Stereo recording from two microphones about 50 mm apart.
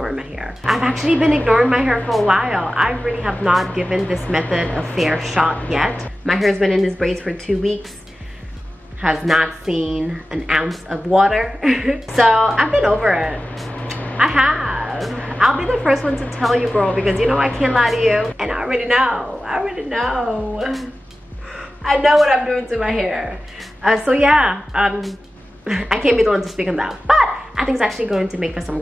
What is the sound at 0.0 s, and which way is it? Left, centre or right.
A woman's voice, centre.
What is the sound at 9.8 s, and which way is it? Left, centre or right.
A woman's voice, centre.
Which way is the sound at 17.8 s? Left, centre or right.
Centre.